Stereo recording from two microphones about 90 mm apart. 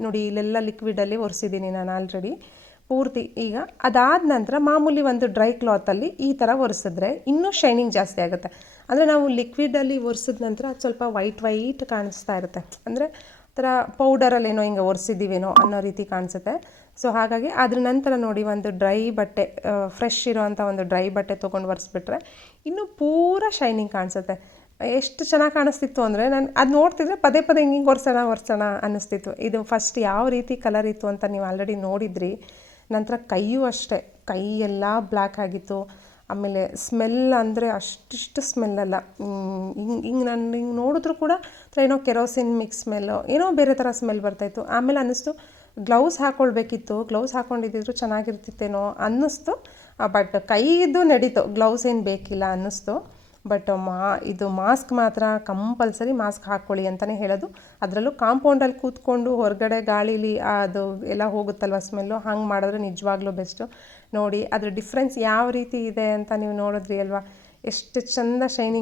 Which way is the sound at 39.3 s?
15° left (ahead or behind).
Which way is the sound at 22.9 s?
15° left (ahead or behind).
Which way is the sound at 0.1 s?
25° left (ahead or behind).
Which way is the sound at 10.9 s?
40° left (ahead or behind).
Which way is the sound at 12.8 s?
20° left (ahead or behind).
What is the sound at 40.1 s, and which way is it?
A woman's voice, 20° left (ahead or behind).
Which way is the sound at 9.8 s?
50° left (ahead or behind).